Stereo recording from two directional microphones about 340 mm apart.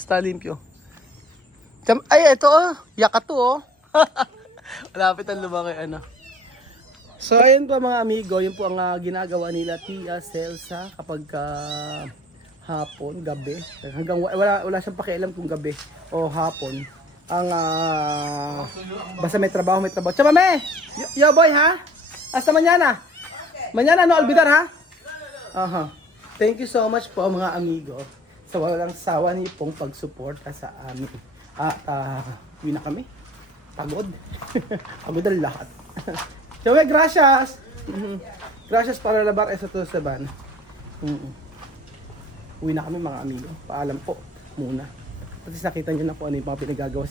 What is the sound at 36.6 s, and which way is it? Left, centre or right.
Speech, centre.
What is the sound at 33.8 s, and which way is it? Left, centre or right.
Speech, centre.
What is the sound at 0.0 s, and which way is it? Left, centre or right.
Speech, centre.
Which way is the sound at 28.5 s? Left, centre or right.
Centre.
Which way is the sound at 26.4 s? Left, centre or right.
Centre.